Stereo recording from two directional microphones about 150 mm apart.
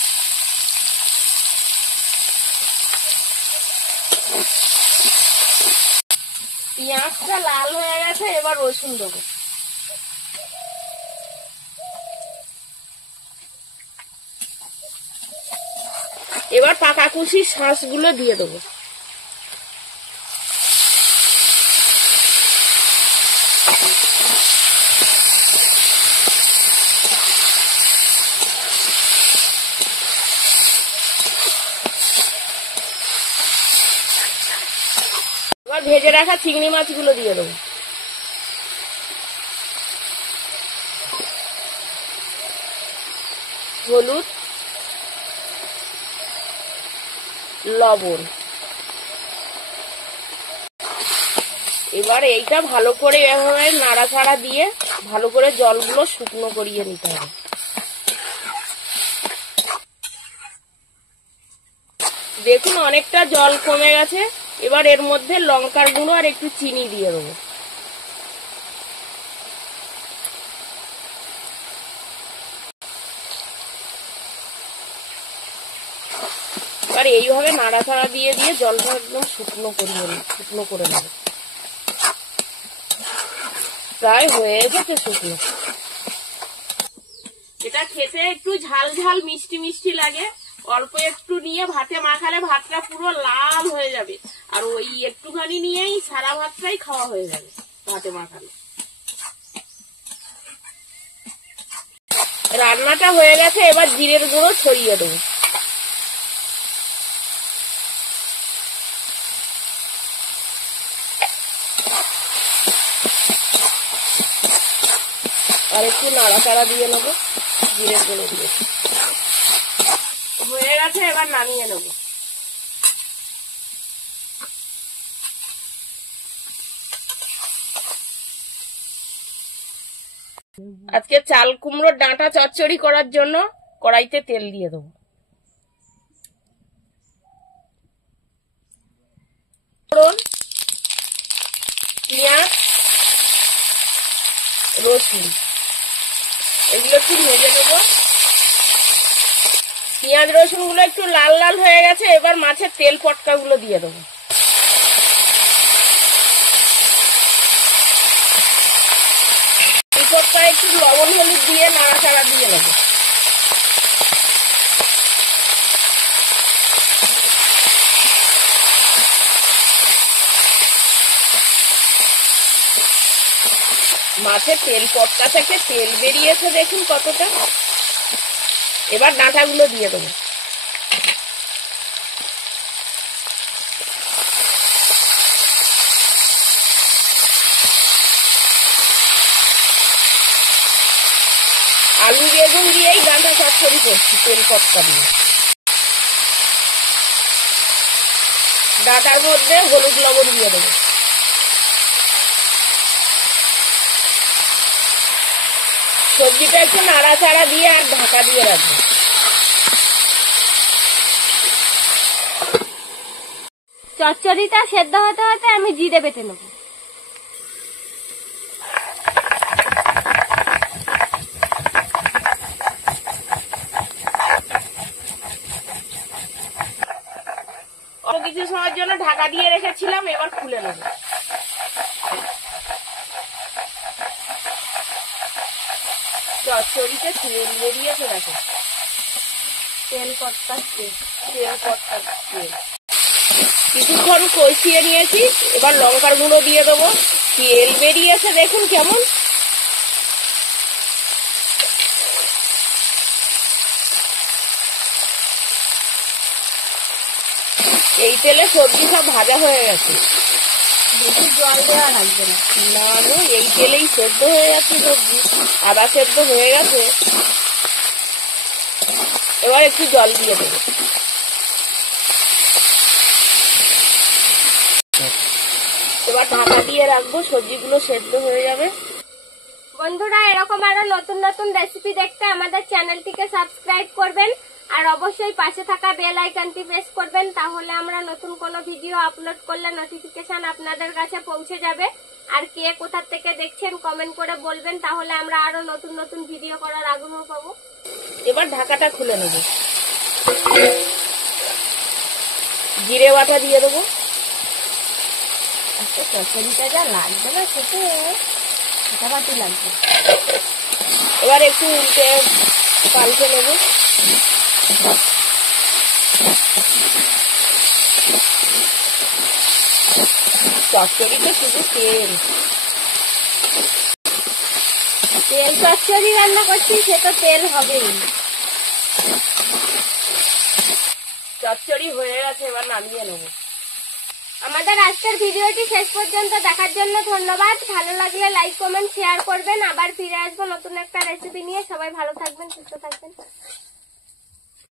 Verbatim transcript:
পেঁয়াজটা লাল হয়ে গেছে, এবার রসুন দেবো। এবার পাকা কুচির শাঁসগুলো দিয়ে দেবো। এবার ভেজে রাখা চিংড়ি মাছগুলো দিয়ে দেবো। হলুদ, লবণ। এবার এইটা ভালো করে এভাবে নাড়াচাড়া দিয়ে ভালো করে জলগুলো শুকনো করিয়ে নিতে হবে। দেখুন অনেকটা জল কমে গেছে। এবার এর মধ্যে লঙ্কার গুঁড়ো আর একটু চিনি দিয়ে দেবো। এবার এইভাবে নাড়াচাড়া দিয়ে দিয়ে জলটা একদম শুকনো করে শুকনো করে নেব। প্রায় হয়ে গেছে শুকনো। এটা খেতে একটু ঝাল ঝাল মিষ্টি মিষ্টি লাগে। অল্প একটু নিয়ে ভাতে মাখালে ভাতটা পুরো লাল হয়ে যাবে, আর ওই একটুখানি নিয়েই সারা ভাতটাই খাওয়া হয়ে যাবে ভাতে মাখালে। রান্নাটা হয়ে গেছে, এবার জিরের গুঁড়ো ছড়িয়ে দেবো। আর একটু নাড়াচাড়া দিয়ে নেবো। জিরের গুঁড়ো দিয়ে হয়ে গেছে, এবার নামিয়ে নেব। আজকে চাল কুমড়োর ডাঁটা চচ্চড়ি করার জন্য কড়াইতে তেল দিয়ে দেবো। পেঁয়াজ, রসুন এগুলো একটু ভেজে নেবো। পেঁয়াজ রসুন গুলো একটু লাল লাল হয়ে গেছে, এবার মাছের তেল পটকা গুলো দিয়ে দেবো। এই পটকা একটু লবণ হলুদ দিয়ে নাড়াচাড়া দিয়ে নেব। মাছের তেল পটকা থেকে তেল বেরিয়েছে দেখুন কতটা। এবার ডাঁটাগুলো দিয়ে দেবো। আলু বেগুন দিয়েই গাঁদা চচ্চড়ি করছি তেল পটকা দিয়ে। ডাটার মধ্যে হলুদ লবণ দিয়ে দেবো। সবজিটা একটু নাড়াচাড়া দিয়ে আর ঢাকা দিয়ে রাখবো। চচ্চড়িটা সেদ্ধ হতে হতে আমি জিরে বেটে নেব। কিছু সময়ের জন্য ঢাকা দিয়ে রেখেছিলাম, এবার খুলে নেব। চচ্চড়িতে তেল বেরিয়েছে দেখো, তেল পটকা তেল পটকা তেল। কিছুক্ষণ কষিয়ে নিয়েছি, এবার লঙ্কার গুঁড়ো দিয়ে দেবো। তেল বেরিয়েছে দেখুন কেমন। এই তেলে সবজি সব ভাজা হয়ে গেছে, বেশি জল দেওয়া লাগবে না। না না, এই তেলেই সেদ্ধ হয়ে যাচ্ছে সবজি, আদা সেদ্ধ হয়ে গেছে। এবার একটু জল দিয়ে দেবো। এবার ঢাকা দিয়ে রাখবো, সবজিগুলো সেদ্ধ হয়ে যাবে। বন্ধুরা, এরকম আরো নতুন নতুন রেসিপি দেখতে আমাদের চ্যানেলটিকে সাবস্ক্রাইব করবেন আর অবশ্যই পাশে থাকা বেল আইকনটি প্রেস করবেন, তাহলে আমরা নতুন কোনো ভিডিও আপলোড করলে নোটিফিকেশন আপনাদের কাছে পৌঁছে যাবে। আর কে কোথা থেকে দেখছেন কমেন্ট করে বলবেন, তাহলে আমরা আরো নতুন নতুন ভিডিও করার আগ্রহ পাবো। এবার ঢাকাটা খুলে নেব। জিরে বাটা দিয়ে দেবো। আচ্ছা, চচ্চড়িটা যা লাগবে না খেতে, ফাটাফাটি লাগবে। এবার একটু উল্টে পাল্টে নেব। চচ্চড়িতে শুধু তেল তেল চচ্চড়ি রান্না করছি, সে তো তেল হবেই। চচ্চড়ি হয়ে গেছে, এবার নামিয়ে নেব। আমাদের আজকের ভিডিওটি শেষ পর্যন্ত দেখার জন্য ধন্যবাদ। ভালো লাগলে লাইক কমেন্ট শেয়ার করবেন। আবার ফিরে আসবো নতুন একটা রেসিপি নিয়ে। সবাই ভালো থাকবেন, সুস্থ থাকবেন।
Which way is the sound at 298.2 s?
55° left (ahead or behind).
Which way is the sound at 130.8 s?
65° left (ahead or behind).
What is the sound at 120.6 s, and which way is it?
Speech, 20° left (ahead or behind).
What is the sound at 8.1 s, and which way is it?
Speech, centre (ahead or behind).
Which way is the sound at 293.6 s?
25° right (ahead or behind).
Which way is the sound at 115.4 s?
10° left (ahead or behind).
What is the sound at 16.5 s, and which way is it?
Speech, 60° left (ahead or behind).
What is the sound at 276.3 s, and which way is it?
Speech, 30° left (ahead or behind).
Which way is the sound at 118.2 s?
25° left (ahead or behind).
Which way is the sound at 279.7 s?
15° right (ahead or behind).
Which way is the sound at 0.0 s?
Centre (ahead or behind).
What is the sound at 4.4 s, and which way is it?
Hiss, centre (ahead or behind).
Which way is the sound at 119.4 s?
15° left (ahead or behind).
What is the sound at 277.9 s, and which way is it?
Speech, 60° left (ahead or behind).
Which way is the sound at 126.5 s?
20° left (ahead or behind).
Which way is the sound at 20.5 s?
Centre (ahead or behind).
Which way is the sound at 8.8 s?
Centre (ahead or behind).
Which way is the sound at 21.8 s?
10° left (ahead or behind).